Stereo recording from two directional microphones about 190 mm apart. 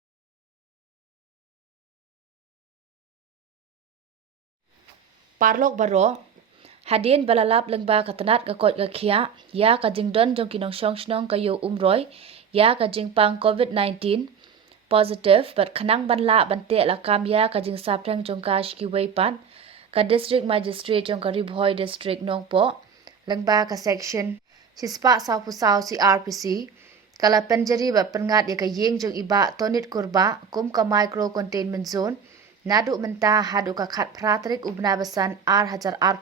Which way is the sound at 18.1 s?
30° right (ahead or behind).